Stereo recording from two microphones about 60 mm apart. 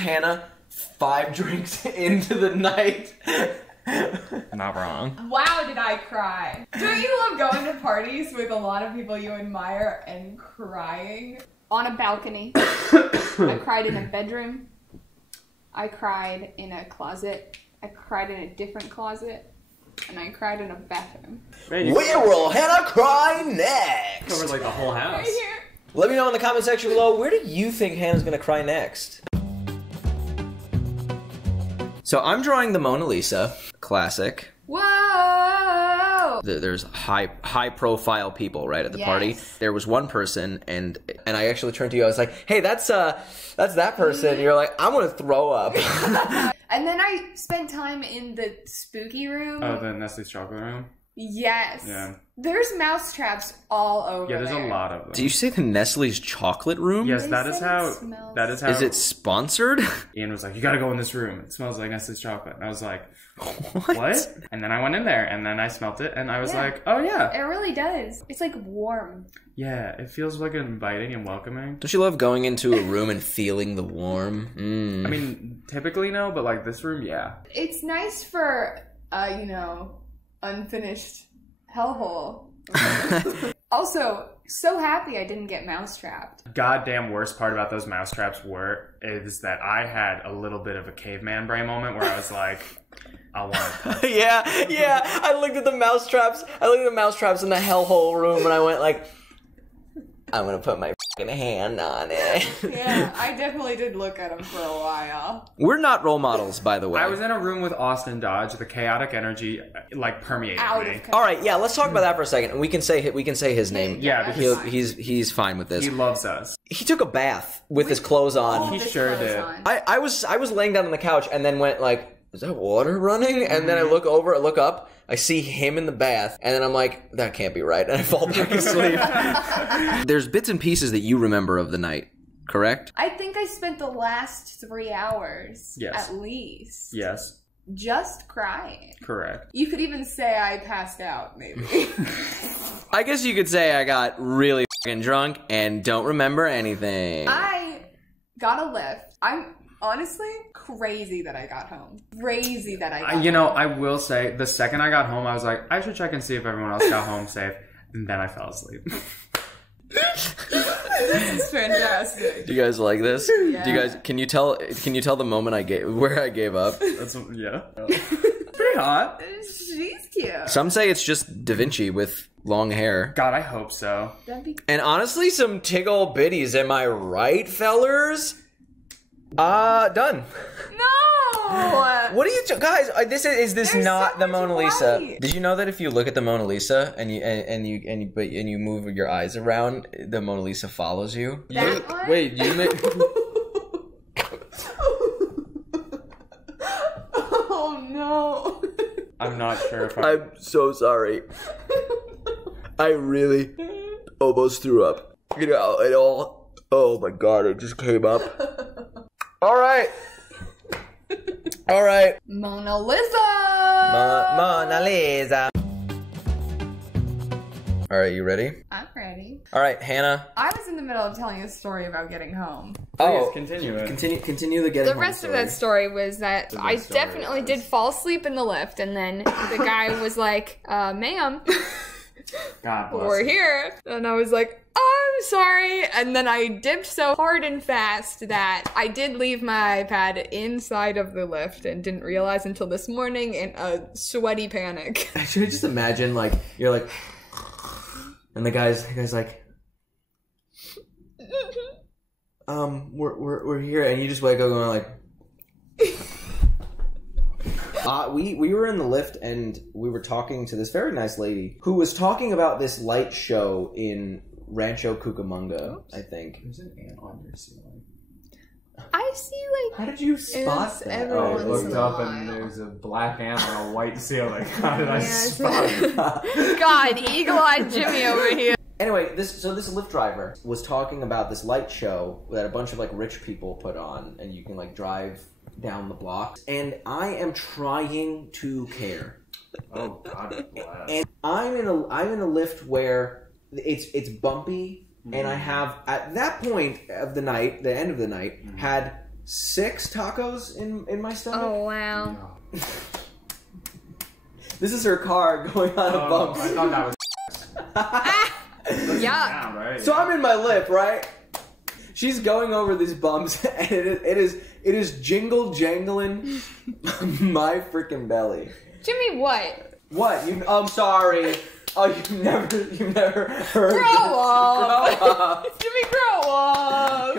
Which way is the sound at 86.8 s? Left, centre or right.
Left.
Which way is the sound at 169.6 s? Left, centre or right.
Right.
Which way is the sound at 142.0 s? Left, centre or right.
Left.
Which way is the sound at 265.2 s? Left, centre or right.
Left.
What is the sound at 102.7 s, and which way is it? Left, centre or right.
Speech, right.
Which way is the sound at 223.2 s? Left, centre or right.
Left.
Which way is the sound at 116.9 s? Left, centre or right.
Centre.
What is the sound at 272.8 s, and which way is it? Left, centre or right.
Speech, left.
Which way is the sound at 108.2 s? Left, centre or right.
Left.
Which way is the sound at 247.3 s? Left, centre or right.
Left.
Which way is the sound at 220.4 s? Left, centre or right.
Right.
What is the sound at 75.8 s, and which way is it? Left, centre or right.
Speech, left.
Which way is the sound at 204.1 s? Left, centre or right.
Centre.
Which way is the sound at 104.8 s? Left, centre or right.
Right.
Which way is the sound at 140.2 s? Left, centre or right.
Right.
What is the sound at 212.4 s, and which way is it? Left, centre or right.
Speech, right.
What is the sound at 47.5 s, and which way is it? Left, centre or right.
A woman's voice, right.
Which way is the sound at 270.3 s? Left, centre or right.
Centre.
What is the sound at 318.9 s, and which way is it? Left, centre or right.
Speech, centre.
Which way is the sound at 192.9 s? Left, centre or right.
Right.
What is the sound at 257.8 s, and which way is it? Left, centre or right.
Speech, left.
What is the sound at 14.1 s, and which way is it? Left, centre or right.
A woman's voice, right.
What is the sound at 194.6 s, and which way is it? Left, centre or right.
Laughter, right.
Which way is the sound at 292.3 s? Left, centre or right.
Left.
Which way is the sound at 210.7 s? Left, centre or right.
Right.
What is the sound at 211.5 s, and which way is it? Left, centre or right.
Speech, centre.